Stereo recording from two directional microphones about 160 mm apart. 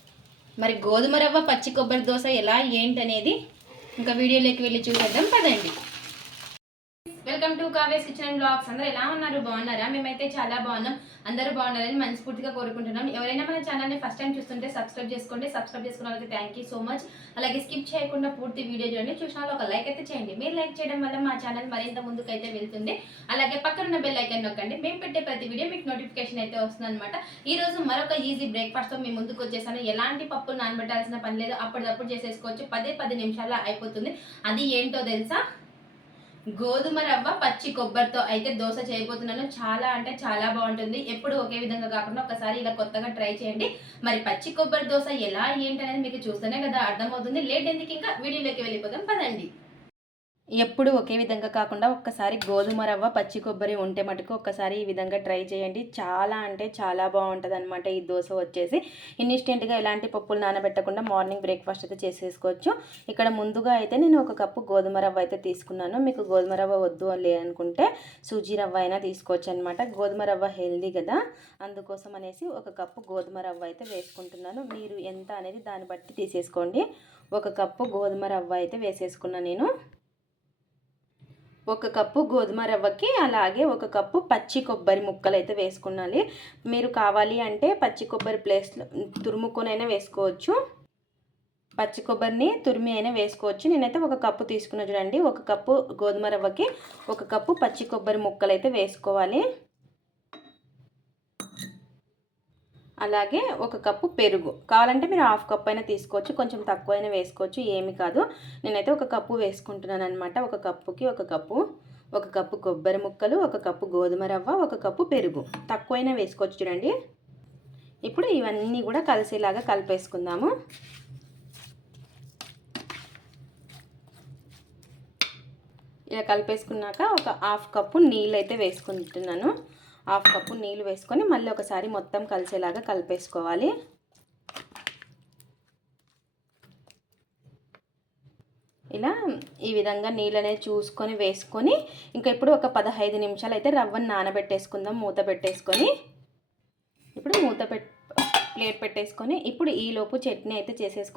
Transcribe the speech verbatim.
మరి గోధుమ రవ్వ పచ్చి కొబ్బరి దోశ ఎలా ఏంటనేది ఇంకా వీడియోలోకి వెళ్ళి చూసేద్దాం పదండి. Welcome to Kavya's kitchen and blogs. అందరూ ఎలా ఉన్నారు? బాగున్నారా? మేమైతే చాలా బాగున్నాం. అందరూ బాగున్నారని మనస్ఫూర్తిగా కోరుకుంటున్నాం. ఎవరైనా మన ఛానల్ని ఫస్ట్ టైం చూస్తుంటే సబ్స్క్రైబ్ చేసుకోండి. సబ్స్క్రైబ్ చేసుకున్న వాళ్ళకి థ్యాంక్ యూ సో మచ్. అలాగే స్కిప్ చేయకుండా పూర్తి వీడియో చూడండి. చూసిన వాళ్ళు ఒక లైక్ అయితే చేయండి. మీరు లైక్ చేయడం వల్ల మా ఛానల్ మరింత ముందుకైతే వెళ్తుంది. అలాగే పక్కన ఉన్న బెల్ ఐకాన్ నొక్కండి. మేము పెట్టే ప్రతి వీడియో మీకు నోటిఫికేషన్ అయితే వస్తుంది అనమాట. ఈ రోజు మరొక ఈజీ బ్రేక్ఫాస్ట్తో మీ ముందుకు వచ్చేసాను. ఎలాంటి పప్పులు నానబెట్టాల్సిన పని లేదు, అప్పటిదప్పుడు చేసేసుకోవచ్చు. పదే పది నిమిషాల్లో అయిపోతుంది. అది ఏంటో తెలుసా? గోధుమ రవ్వ పచ్చి కొబ్బరితో అయితే దోశ చేయబోతున్నాను. చాలా అంటే చాలా బాగుంటుంది. ఎప్పుడు ఒకే విధంగా కాకుండా ఒకసారి ఇలా కొత్తగా ట్రై చేయండి. మరి పచ్చి కొబ్బరి దోశ ఎలా ఏంటనేది మీకు చూస్తేనే కదా అర్థమవుతుంది. లేట్ ఎందుకు, ఇంకా వీడియోలోకి వెళ్ళిపోదాం పదండి. ఎప్పుడు ఒకే విధంగా కాకుండా ఒక్కసారి గోధుమ రవ్వ పచ్చి కొబ్బరి ఉంటే మటుకు ఒక్కసారి ఈ విధంగా ట్రై చేయండి. చాలా అంటే చాలా బాగుంటుంది అనమాట. ఈ దోశ వచ్చేసి ఇన్స్టెంట్గా ఎలాంటి పప్పులు నానబెట్టకుండా మార్నింగ్ బ్రేక్ఫాస్ట్ అయితే చేసేసుకోవచ్చు. ఇక్కడ ముందుగా అయితే నేను ఒక కప్పు గోధుమ రవ్వ అయితే తీసుకున్నాను. మీకు గోధుమ రవ్వ వద్దు అని లేదనుకుంటే సూజీ రవ్వ అయినా తీసుకోవచ్చు అనమాట. గోధుమ రవ్వ హెల్దీ కదా, అందుకోసం అనేసి ఒక కప్పు గోధుమ రవ్వ అయితే వేసుకుంటున్నాను. మీరు ఎంత అనేది దాన్ని బట్టి తీసేసుకోండి. ఒక కప్పు గోధుమ రవ్వ అయితే వేసేసుకున్నాను నేను. ఒక కప్పు గోధుమ రవ్వకి అలాగే ఒక కప్పు పచ్చి కొబ్బరి ముక్కలు అయితే వేసుకున్నాలి. మీరు కావాలి అంటే పచ్చి కొబ్బరి ప్లేస్లో తురుముకొనైనా వేసుకోవచ్చు, పచ్చి కొబ్బరిని తురిమి అయినా వేసుకోవచ్చు. నేనైతే ఒక కప్పు తీసుకున్నా చూడండి. ఒక కప్పు గోధుమ రవ్వకి ఒక కప్పు పచ్చి కొబ్బరి ముక్కలు అయితే వేసుకోవాలి. అలాగే ఒక కప్పు పెరుగు, కావాలంటే మీరు హాఫ్ కప్ అయినా తీసుకోవచ్చు, కొంచెం తక్కువ అయినా వేసుకోవచ్చు, ఏమి కాదు. నేనైతే ఒక కప్పు వేసుకుంటున్నాను అనమాట. ఒక కప్పుకి ఒక కప్పు ఒక కప్పు కొబ్బరి ముక్కలు, ఒక కప్పు గోధుమ రవ్వ, ఒక కప్పు పెరుగు, తక్కువైనా వేసుకోవచ్చు చూడండి. ఇప్పుడు ఇవన్నీ కూడా కలిసేలాగా కలిపేసుకుందాము. ఇలా కలిపేసుకున్నాక ఒక హాఫ్ కప్పు నీళ్ళు అయితే వేసుకుంటున్నాను. హాఫ్ కప్పు నీళ్ళు వేసుకొని మళ్ళీ ఒకసారి మొత్తం కలిసేలాగా కలిపేసుకోవాలి. ఇలా ఈ విధంగా నీళ్ళు అనేది చూసుకొని వేసుకొని ఇంకా ఇప్పుడు ఒక పదహైదు నిమిషాలు అయితే రవ్వను నానబెట్టేసుకుందాం. మూత పెట్టేసుకొని ఇప్పుడు మూత పెట్ ప్లేట్ పెట్టేసుకొని ఇప్పుడు ఈలోపు చట్నీ అయితే చేసేసుకుందాం.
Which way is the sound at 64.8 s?
5° right (ahead or behind).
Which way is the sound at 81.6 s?
5° right (ahead or behind).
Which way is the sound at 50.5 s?
5° right (ahead or behind).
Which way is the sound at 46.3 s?
5° left (ahead or behind).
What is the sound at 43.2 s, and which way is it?
Speech, 5° left (ahead or behind).